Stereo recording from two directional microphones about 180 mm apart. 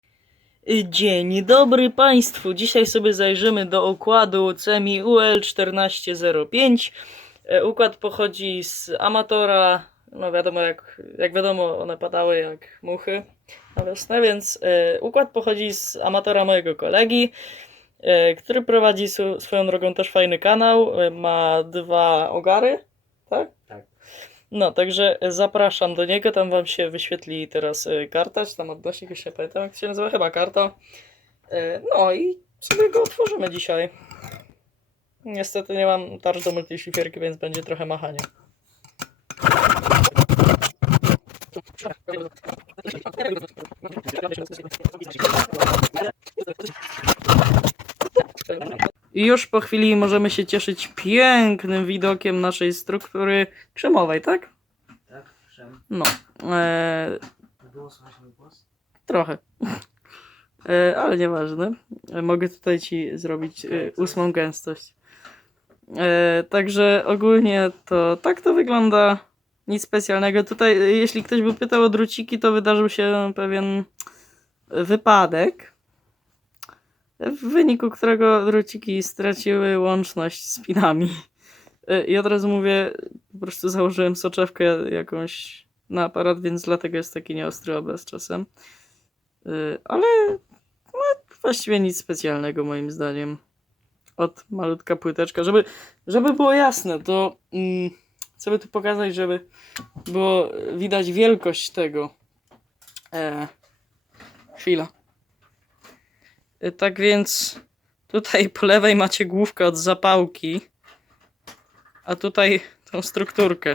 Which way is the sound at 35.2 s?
45° right (ahead or behind).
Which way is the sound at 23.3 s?
50° right (ahead or behind).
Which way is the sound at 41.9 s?
55° right (ahead or behind).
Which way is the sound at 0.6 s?
30° right (ahead or behind).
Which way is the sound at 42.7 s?
50° right (ahead or behind).